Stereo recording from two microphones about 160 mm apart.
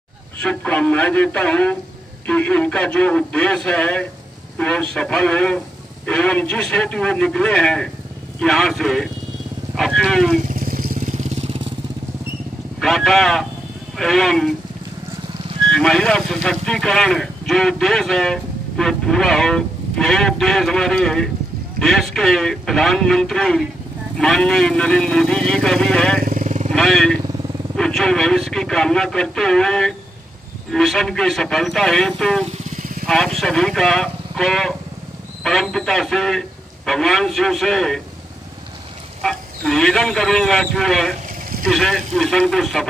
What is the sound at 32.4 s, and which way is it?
Vehicle, 55° right (ahead or behind).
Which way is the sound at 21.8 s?
Centre (ahead or behind).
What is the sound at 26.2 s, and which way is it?
Vehicle, 55° right (ahead or behind).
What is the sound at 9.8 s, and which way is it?
Vehicle, 5° left (ahead or behind).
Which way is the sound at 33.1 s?
Centre (ahead or behind).